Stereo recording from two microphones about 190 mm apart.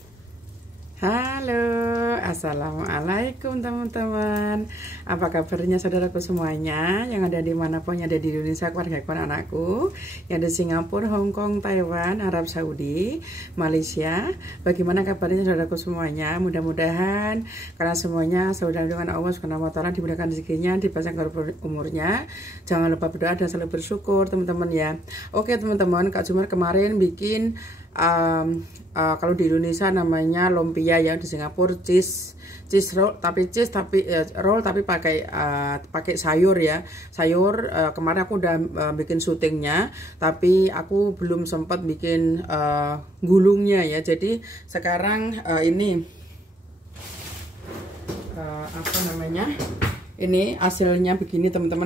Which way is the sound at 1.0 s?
10° right (ahead or behind).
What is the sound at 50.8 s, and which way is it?
Speech, 30° right (ahead or behind).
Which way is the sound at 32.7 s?
15° right (ahead or behind).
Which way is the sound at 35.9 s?
15° right (ahead or behind).